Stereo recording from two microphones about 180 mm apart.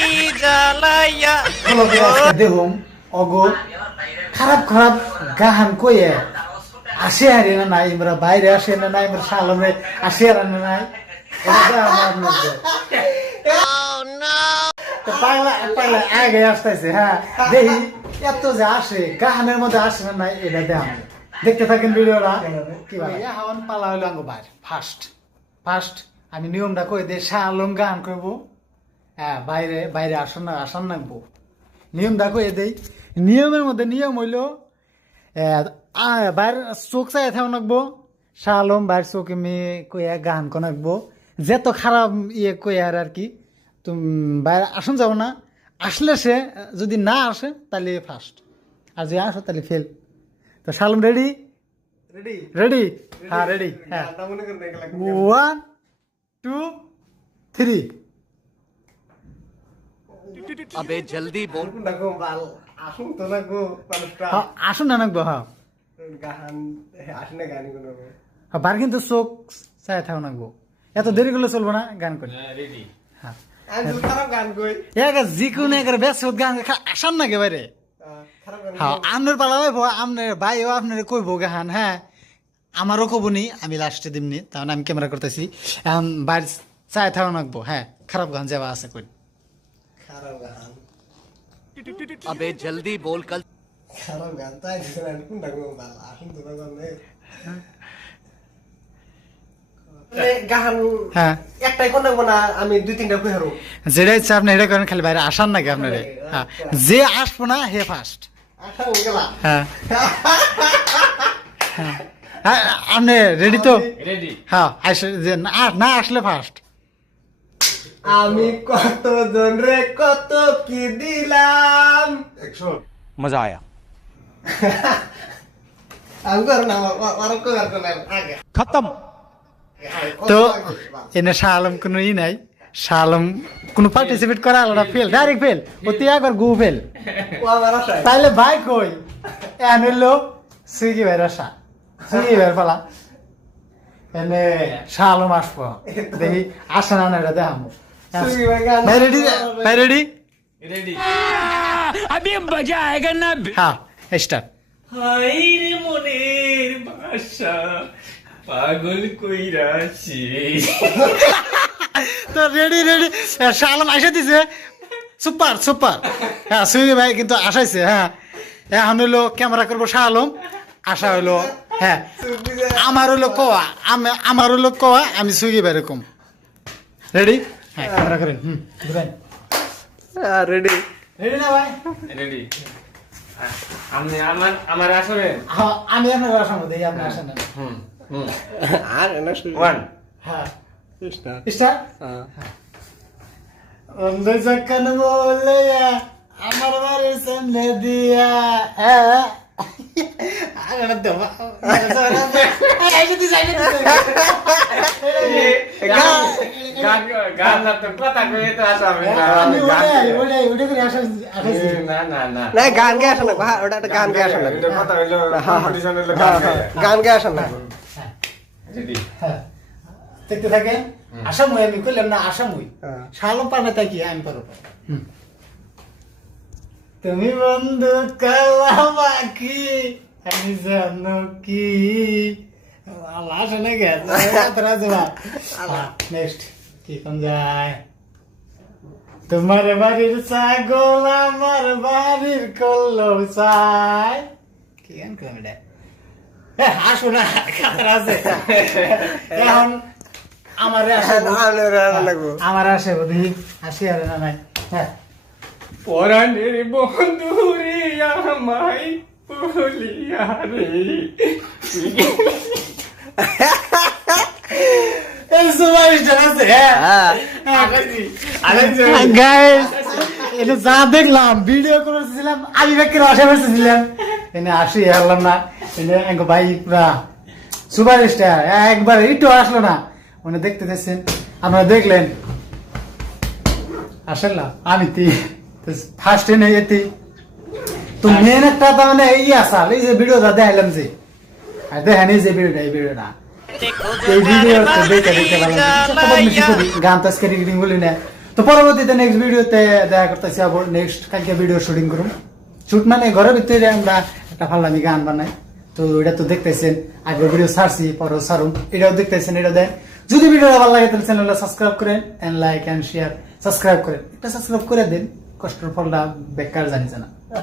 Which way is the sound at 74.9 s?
15° right (ahead or behind).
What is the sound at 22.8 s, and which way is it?
A man's voice, 10° right (ahead or behind).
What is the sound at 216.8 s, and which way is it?
A man's voice, centre (ahead or behind).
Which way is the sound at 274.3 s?
10° right (ahead or behind).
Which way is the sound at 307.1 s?
15° right (ahead or behind).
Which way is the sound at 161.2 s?
5° right (ahead or behind).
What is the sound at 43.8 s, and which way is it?
Speech, 30° right (ahead or behind).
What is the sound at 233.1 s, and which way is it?
Speech, 50° right (ahead or behind).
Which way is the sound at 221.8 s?
20° right (ahead or behind).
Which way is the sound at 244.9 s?
50° right (ahead or behind).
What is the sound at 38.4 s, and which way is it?
A man's voice, 10° right (ahead or behind).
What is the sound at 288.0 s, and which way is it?
Speech, 15° right (ahead or behind).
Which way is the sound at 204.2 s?
5° right (ahead or behind).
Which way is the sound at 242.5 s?
30° right (ahead or behind).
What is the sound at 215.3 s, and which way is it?
Speech, 10° left (ahead or behind).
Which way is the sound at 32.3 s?
15° right (ahead or behind).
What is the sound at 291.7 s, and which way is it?
Speech, 15° right (ahead or behind).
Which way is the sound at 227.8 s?
25° right (ahead or behind).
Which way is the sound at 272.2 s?
15° right (ahead or behind).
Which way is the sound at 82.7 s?
10° left (ahead or behind).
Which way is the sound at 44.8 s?
5° left (ahead or behind).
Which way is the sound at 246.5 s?
55° right (ahead or behind).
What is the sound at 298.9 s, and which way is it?
Speech, 10° right (ahead or behind).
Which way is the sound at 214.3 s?
25° left (ahead or behind).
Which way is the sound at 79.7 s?
20° right (ahead or behind).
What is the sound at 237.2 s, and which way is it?
Speech, 45° right (ahead or behind).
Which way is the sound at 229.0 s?
15° right (ahead or behind).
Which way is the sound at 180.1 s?
Centre (ahead or behind).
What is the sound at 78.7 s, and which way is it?
A man's voice, 10° right (ahead or behind).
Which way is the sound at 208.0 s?
15° left (ahead or behind).